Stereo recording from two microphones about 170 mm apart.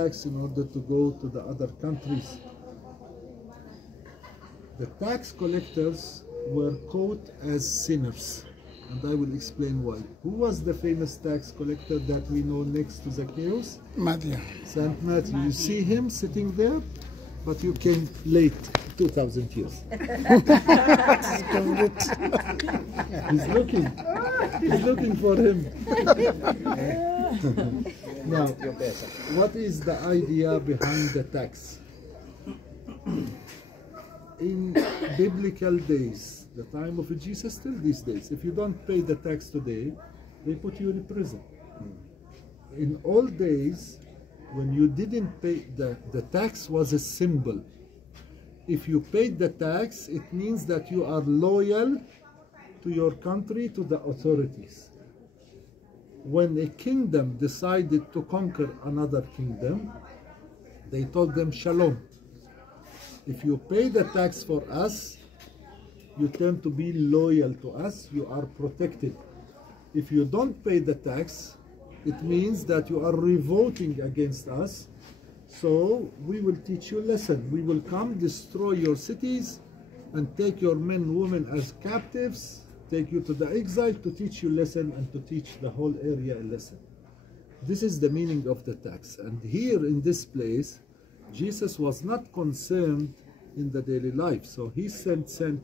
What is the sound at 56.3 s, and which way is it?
Speech, 25° right (ahead or behind).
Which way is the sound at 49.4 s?
25° right (ahead or behind).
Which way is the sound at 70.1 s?
20° right (ahead or behind).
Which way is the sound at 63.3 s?
30° right (ahead or behind).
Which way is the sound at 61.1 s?
25° right (ahead or behind).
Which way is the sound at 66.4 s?
25° right (ahead or behind).